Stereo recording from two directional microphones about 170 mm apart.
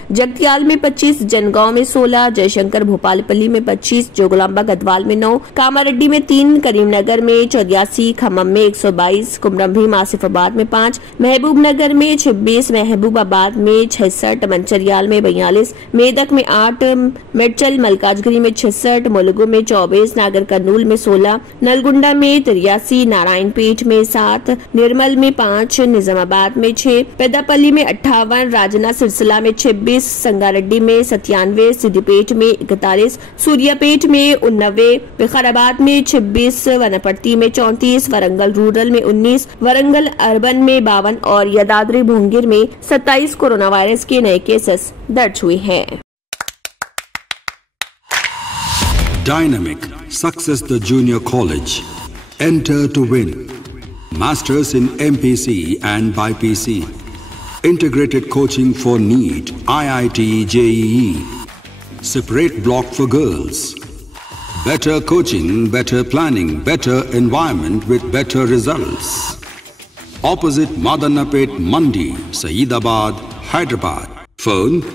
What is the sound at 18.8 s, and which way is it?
Speech, 40° left (ahead or behind).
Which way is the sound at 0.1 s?
25° left (ahead or behind).